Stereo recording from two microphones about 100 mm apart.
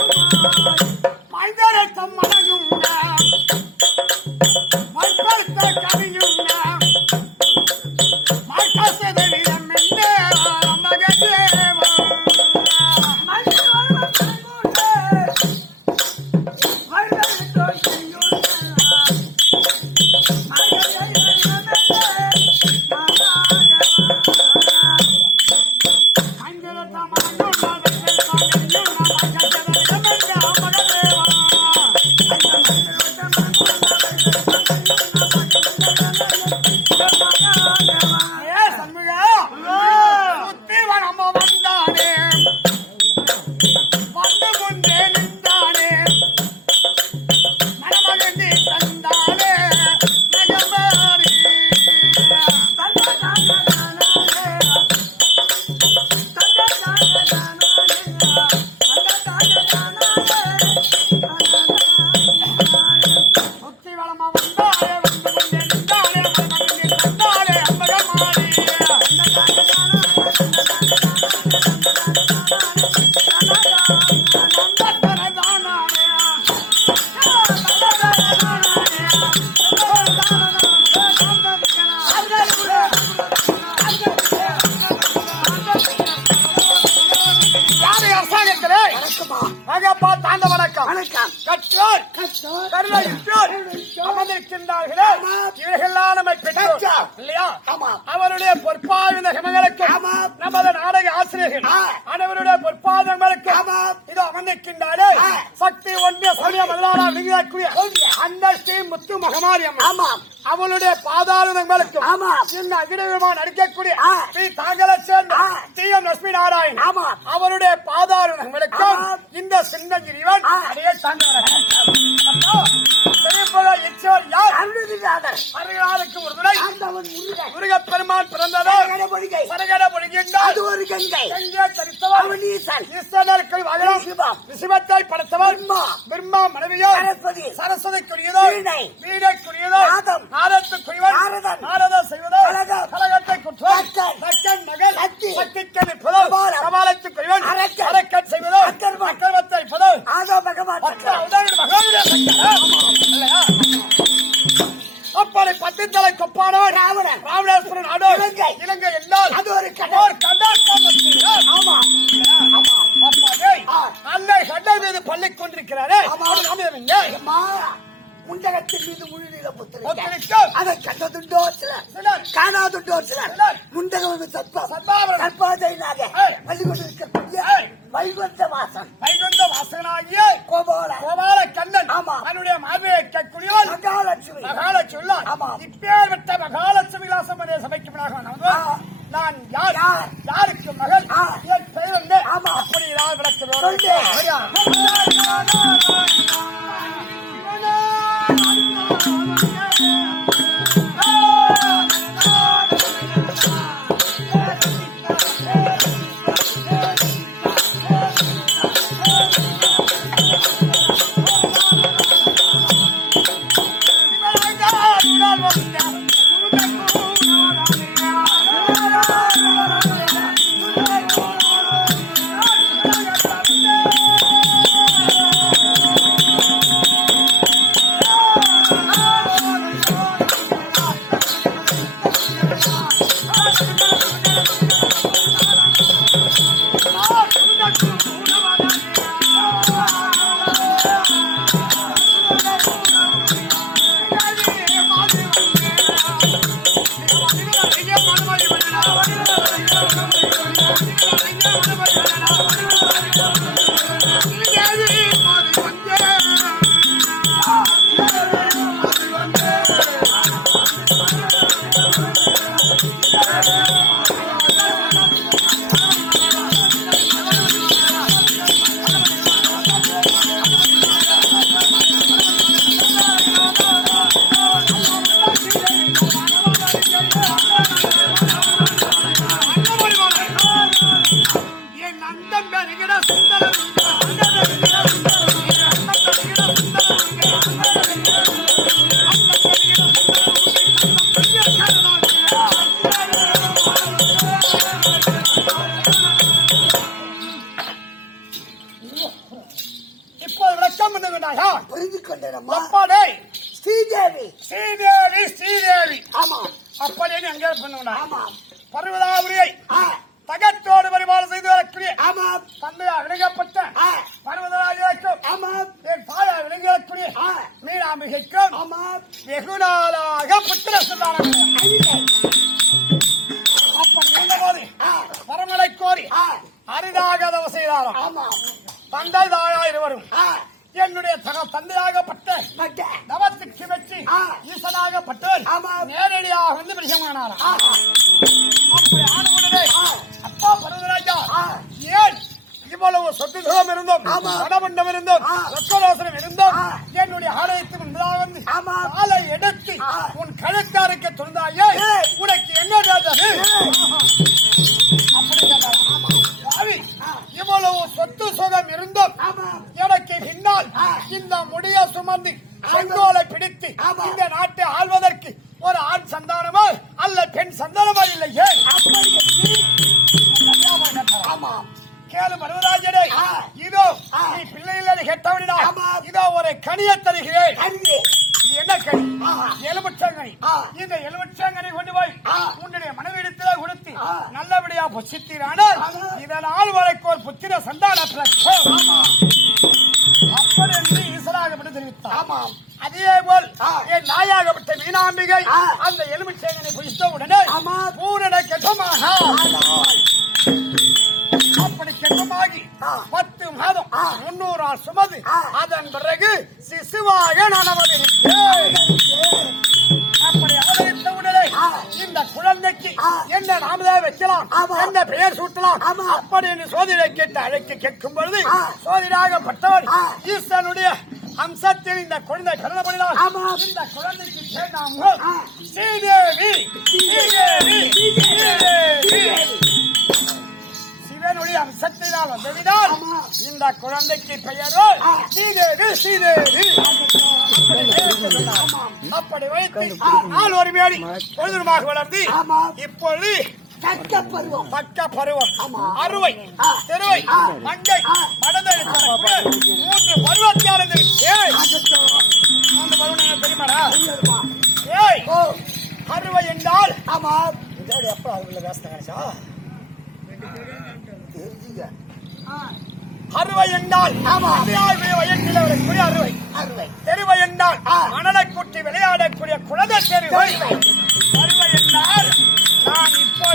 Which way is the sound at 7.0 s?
5° right (ahead or behind).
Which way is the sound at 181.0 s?
20° right (ahead or behind).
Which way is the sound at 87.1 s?
50° left (ahead or behind).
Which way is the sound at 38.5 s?
20° right (ahead or behind).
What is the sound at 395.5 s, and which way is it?
Speech, 40° right (ahead or behind).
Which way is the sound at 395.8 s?
20° right (ahead or behind).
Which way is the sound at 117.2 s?
20° right (ahead or behind).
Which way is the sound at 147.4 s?
20° left (ahead or behind).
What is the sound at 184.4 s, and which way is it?
A man's voice, 20° right (ahead or behind).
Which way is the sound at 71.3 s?
5° right (ahead or behind).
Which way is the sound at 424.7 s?
35° right (ahead or behind).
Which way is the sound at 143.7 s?
50° left (ahead or behind).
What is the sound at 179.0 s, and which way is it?
Speech, 15° right (ahead or behind).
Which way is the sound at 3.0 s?
25° right (ahead or behind).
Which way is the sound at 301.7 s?
35° left (ahead or behind).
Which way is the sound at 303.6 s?
35° left (ahead or behind).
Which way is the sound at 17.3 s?
25° right (ahead or behind).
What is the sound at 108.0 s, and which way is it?
Speech, 50° right (ahead or behind).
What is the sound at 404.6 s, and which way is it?
Speech, 20° right (ahead or behind).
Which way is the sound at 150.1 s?
25° left (ahead or behind).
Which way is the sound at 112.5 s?
35° right (ahead or behind).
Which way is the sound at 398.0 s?
20° right (ahead or behind).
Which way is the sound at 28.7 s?
15° right (ahead or behind).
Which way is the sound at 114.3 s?
25° right (ahead or behind).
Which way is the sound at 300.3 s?
20° right (ahead or behind).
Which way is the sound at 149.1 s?
20° right (ahead or behind).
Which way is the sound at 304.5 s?
20° right (ahead or behind).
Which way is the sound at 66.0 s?
20° right (ahead or behind).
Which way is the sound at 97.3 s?
20° right (ahead or behind).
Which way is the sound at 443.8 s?
70° right (ahead or behind).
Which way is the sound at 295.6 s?
20° right (ahead or behind).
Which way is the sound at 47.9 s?
20° right (ahead or behind).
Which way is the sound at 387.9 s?
Centre (ahead or behind).